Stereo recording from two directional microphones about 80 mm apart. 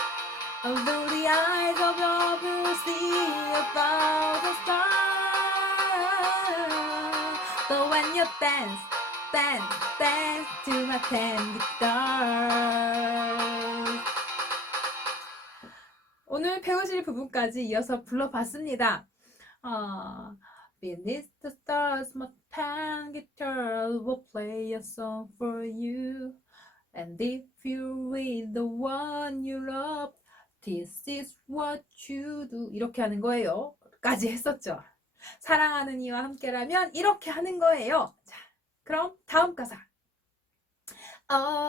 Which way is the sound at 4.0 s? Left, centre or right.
Left.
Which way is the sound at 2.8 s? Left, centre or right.
Left.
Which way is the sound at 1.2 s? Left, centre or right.
Left.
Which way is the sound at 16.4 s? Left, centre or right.
Left.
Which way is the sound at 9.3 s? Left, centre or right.
Left.